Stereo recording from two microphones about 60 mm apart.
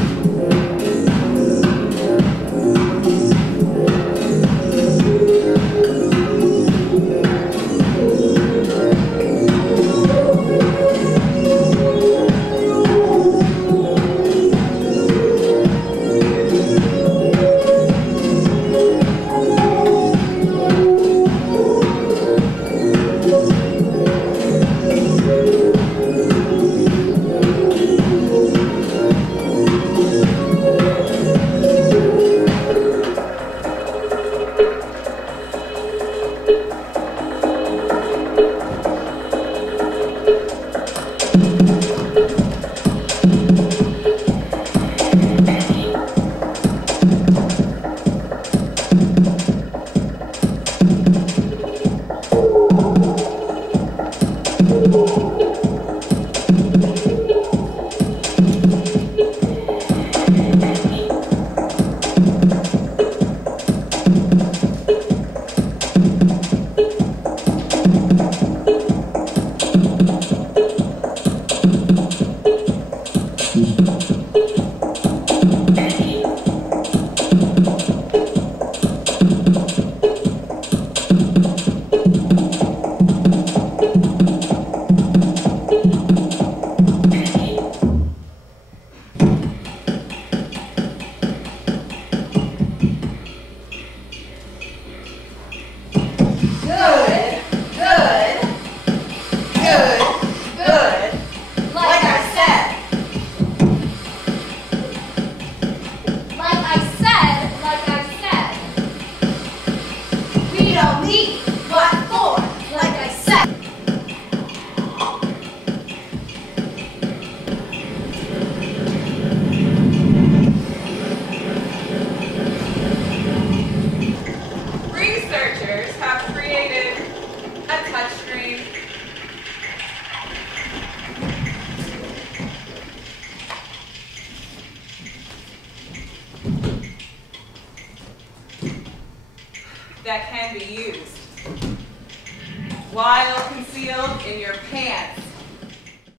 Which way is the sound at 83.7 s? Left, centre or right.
Centre.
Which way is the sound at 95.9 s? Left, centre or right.
Centre.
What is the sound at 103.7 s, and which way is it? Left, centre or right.
Music, centre.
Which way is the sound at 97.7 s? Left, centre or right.
Centre.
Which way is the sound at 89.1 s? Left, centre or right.
Centre.